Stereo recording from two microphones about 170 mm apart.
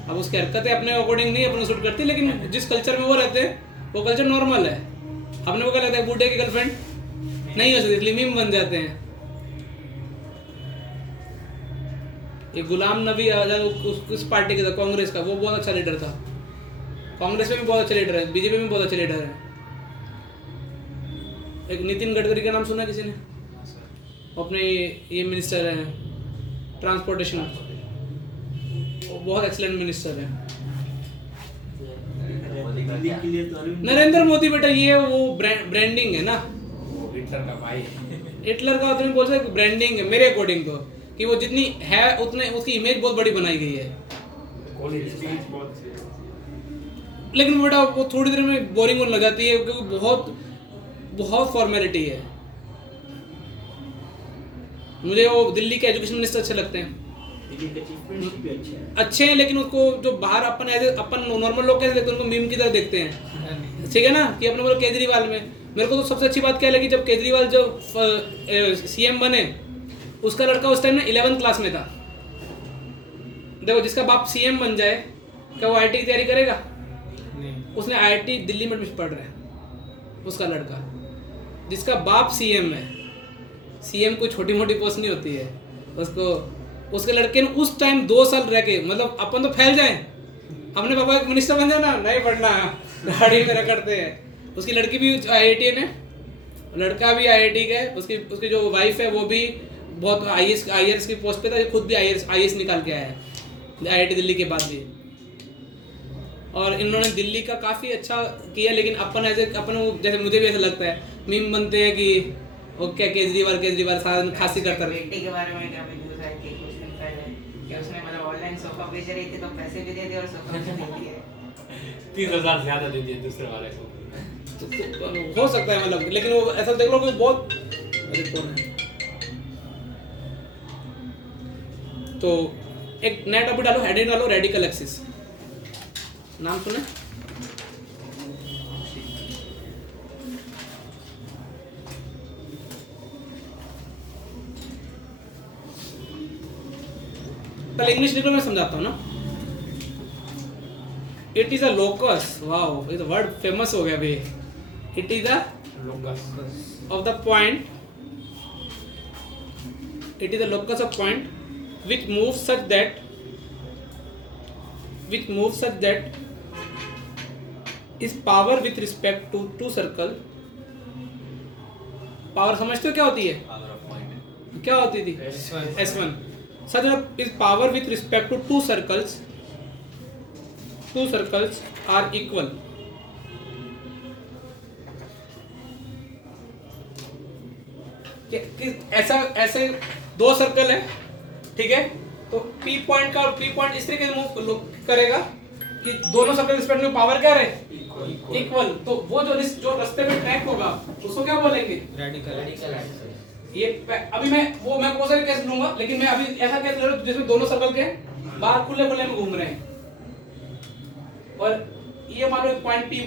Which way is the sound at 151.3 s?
40° left (ahead or behind).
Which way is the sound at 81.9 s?
35° left (ahead or behind).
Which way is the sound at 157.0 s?
45° left (ahead or behind).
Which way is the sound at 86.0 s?
35° left (ahead or behind).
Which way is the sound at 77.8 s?
40° left (ahead or behind).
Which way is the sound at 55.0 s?
35° left (ahead or behind).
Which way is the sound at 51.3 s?
35° left (ahead or behind).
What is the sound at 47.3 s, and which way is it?
A man's voice, 35° left (ahead or behind).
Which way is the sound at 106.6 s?
40° left (ahead or behind).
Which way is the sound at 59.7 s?
35° left (ahead or behind).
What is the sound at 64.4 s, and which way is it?
A man's voice, 35° left (ahead or behind).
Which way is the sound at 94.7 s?
35° left (ahead or behind).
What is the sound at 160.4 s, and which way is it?
A man's voice, 40° left (ahead or behind).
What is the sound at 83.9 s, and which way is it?
A man's voice, 35° left (ahead or behind).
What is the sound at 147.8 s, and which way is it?
A man's voice, 40° left (ahead or behind).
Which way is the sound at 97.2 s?
35° left (ahead or behind).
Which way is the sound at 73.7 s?
40° left (ahead or behind).